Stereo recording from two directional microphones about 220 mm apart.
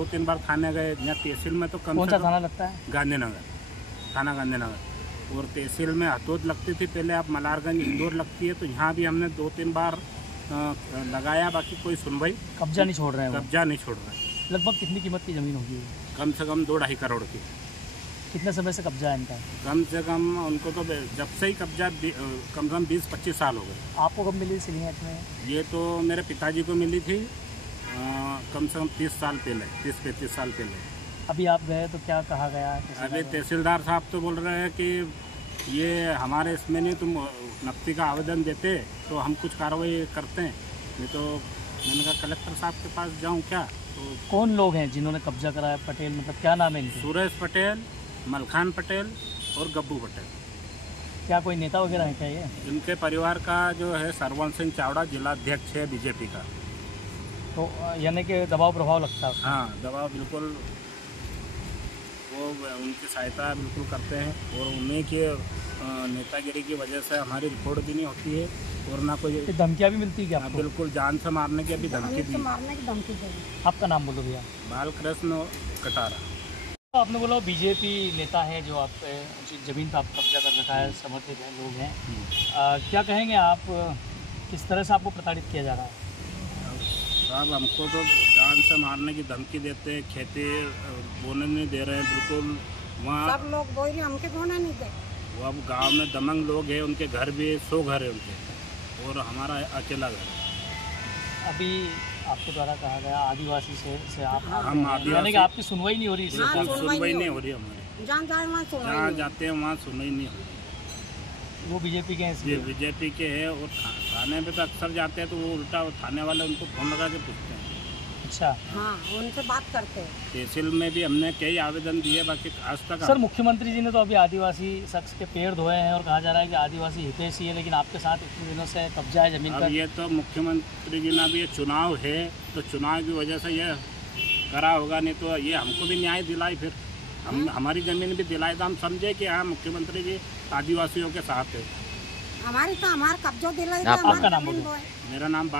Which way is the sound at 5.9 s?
15° right (ahead or behind).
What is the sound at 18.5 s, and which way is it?
Speech, 15° left (ahead or behind).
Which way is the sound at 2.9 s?
15° right (ahead or behind).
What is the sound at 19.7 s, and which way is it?
Speech, 15° right (ahead or behind).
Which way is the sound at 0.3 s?
15° right (ahead or behind).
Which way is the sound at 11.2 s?
15° right (ahead or behind).